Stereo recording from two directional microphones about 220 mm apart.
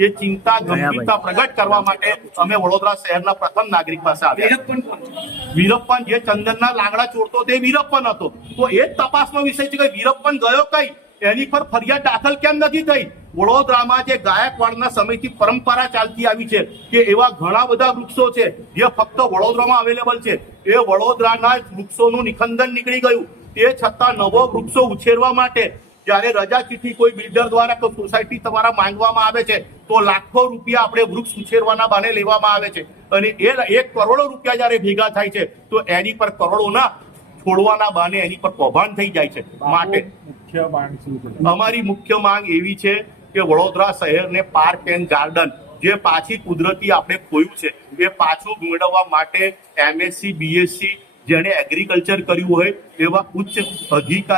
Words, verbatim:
જે ચિંતા ગંભીરતા પ્રગટ કરવા માટે અમે વડોદરા શહેરના પ્રથમ નાગરિક પાસે આવ્યા. વીરપ્પન જે ચંદનના લાંગડા ચોરતો તે વીરપ્પન હતો. તો એ જ તપાસનો વિષય છે કે વીરપ્પન ગયો કઈ, એની પર ફરિયાદ દાખલ કેમ નથી થઈ? વડોદરામાં જે ગાયકવાડના સમયથી પરંપરા ચાલતી આવી છે કે એવા ઘણા બધા વૃક્ષો છે જે ફક્ત વડોદરામાં અવેલેબલ છે, એ વડોદરાના વૃક્ષોનું નિખંદન નીકળી ગયું. તે છતાં નવો વૃક્ષો ઉછેરવા માટે જયારે રજા ચીઠી કોઈ બિલ્ડર દ્વારા કે સોસાયટી દ્વારા માંગવામાં આવે છે તો લાખો રૂપિયા આપણે વૃક્ષ ઉછેરવાના બહાને લેવામાં આવે છે, અને એ એક કરોડો રૂપિયા જયારે ભેગા થાય છે તો એની પર કરોડોના છોડવાના બહાને એની પર કૌભાંડ થઈ જાય છે. માટે અમારી મુખ્ય માંગ એવી છે કે વડોદરા શહેરને પાર્ક એન્ડ ગાર્ડન જે પાછી કુદરતી આપણે ખોયું છે એ પાછું મેળવવા માટે એમએસસી બીએસસી જેને એગ્રીકલ્ચર કર્યું હોય એવા ઉચ્ચ અધિકારી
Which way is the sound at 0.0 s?
10° right (ahead or behind).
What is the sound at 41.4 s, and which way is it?
A man's voice, 10° right (ahead or behind).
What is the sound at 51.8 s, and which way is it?
A man's voice, 10° right (ahead or behind).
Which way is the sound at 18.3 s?
10° right (ahead or behind).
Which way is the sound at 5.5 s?
10° right (ahead or behind).